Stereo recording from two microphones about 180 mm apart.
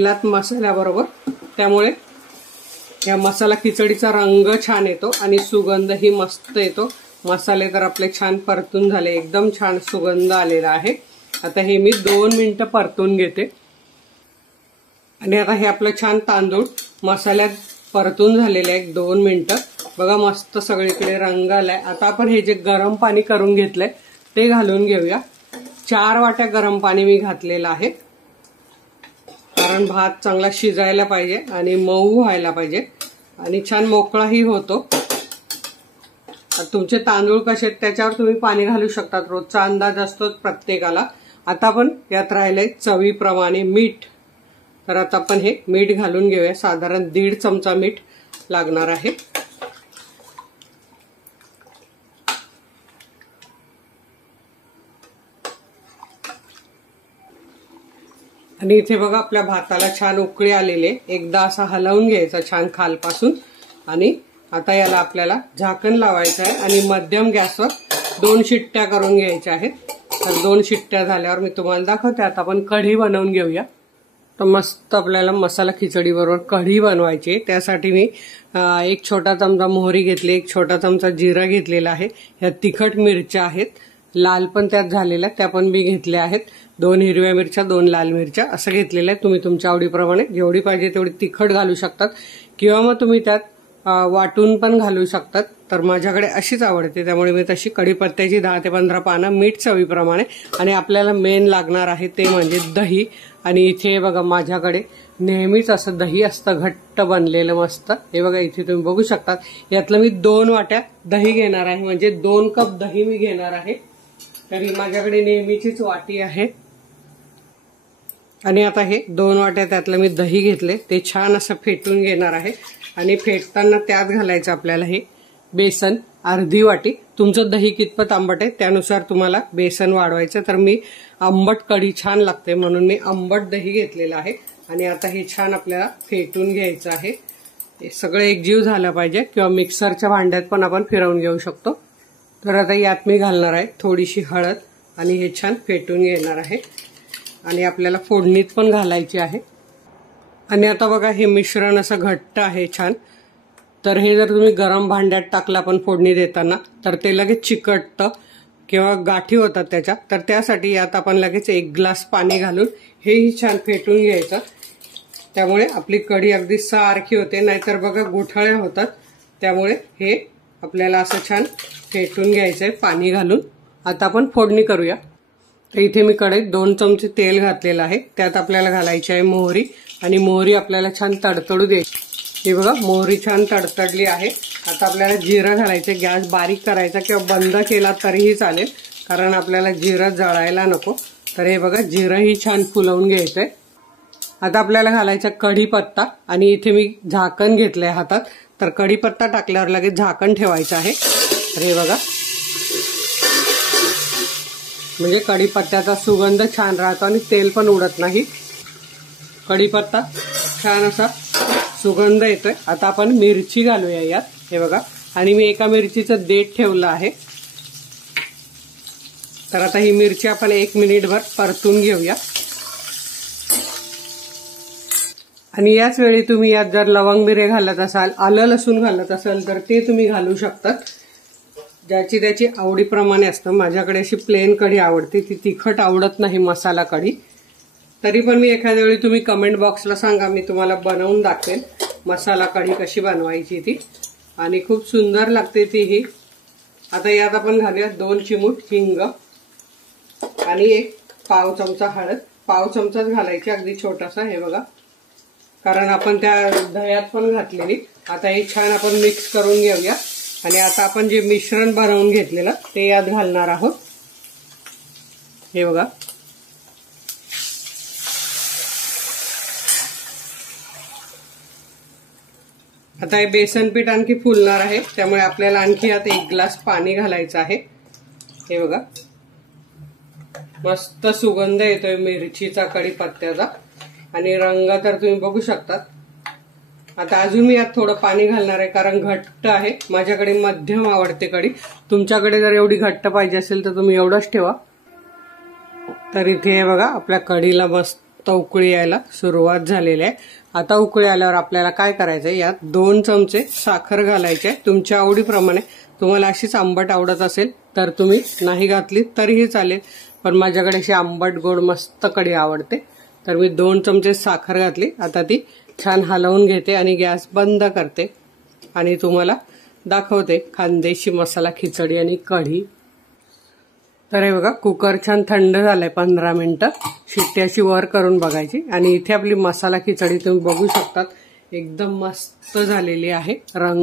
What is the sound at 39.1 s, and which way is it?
Speech, 15° right (ahead or behind).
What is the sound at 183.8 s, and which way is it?
Speech, 60° right (ahead or behind).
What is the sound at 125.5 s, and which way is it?
Speech, 25° right (ahead or behind).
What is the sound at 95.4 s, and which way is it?
Speech, 40° right (ahead or behind).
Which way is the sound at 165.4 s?
70° right (ahead or behind).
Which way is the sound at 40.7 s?
30° right (ahead or behind).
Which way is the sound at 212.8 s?
30° right (ahead or behind).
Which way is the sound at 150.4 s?
20° right (ahead or behind).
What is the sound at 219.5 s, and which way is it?
Speech, 60° right (ahead or behind).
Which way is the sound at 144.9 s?
60° right (ahead or behind).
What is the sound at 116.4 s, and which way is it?
Speech, 50° right (ahead or behind).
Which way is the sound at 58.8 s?
35° right (ahead or behind).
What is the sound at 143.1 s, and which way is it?
Speech, 25° right (ahead or behind).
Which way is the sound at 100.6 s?
35° right (ahead or behind).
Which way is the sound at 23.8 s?
20° right (ahead or behind).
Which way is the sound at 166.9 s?
65° right (ahead or behind).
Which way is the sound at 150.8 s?
40° right (ahead or behind).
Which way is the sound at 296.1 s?
15° right (ahead or behind).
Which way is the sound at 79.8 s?
35° right (ahead or behind).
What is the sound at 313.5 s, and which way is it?
Speech, 40° right (ahead or behind).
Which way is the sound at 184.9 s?
55° right (ahead or behind).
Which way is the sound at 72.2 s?
5° right (ahead or behind).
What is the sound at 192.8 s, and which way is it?
Speech, 20° right (ahead or behind).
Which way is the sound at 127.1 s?
35° right (ahead or behind).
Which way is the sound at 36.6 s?
30° right (ahead or behind).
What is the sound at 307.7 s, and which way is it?
Speech, 25° right (ahead or behind).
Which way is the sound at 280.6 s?
70° right (ahead or behind).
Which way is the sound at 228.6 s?
45° right (ahead or behind).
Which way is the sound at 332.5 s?
65° right (ahead or behind).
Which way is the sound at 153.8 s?
30° right (ahead or behind).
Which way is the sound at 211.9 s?
50° right (ahead or behind).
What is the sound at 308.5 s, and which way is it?
Speech, 35° right (ahead or behind).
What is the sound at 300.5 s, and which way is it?
Speech, 25° right (ahead or behind).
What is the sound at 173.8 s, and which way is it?
Speech, 20° right (ahead or behind).